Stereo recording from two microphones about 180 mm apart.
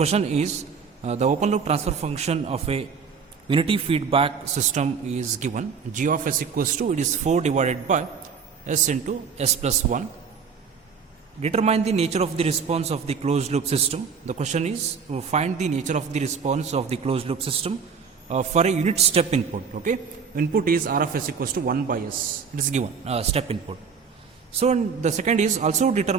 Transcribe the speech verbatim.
Question is uh, the open loop transfer function of a unity feedback system is given. G of s equals to, it is four divided by s into s plus one. Determine the nature of the response of the closed loop system. The question is uh, find the nature of the response of the closed loop system uh, for a unit step input. Okay, input is r of s equals to one by s. It is given uh, step input. So the second is also determine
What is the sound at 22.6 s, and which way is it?
A man's voice, 45° right (ahead or behind).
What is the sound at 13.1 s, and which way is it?
A man's voice, 35° right (ahead or behind).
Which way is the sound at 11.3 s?
35° right (ahead or behind).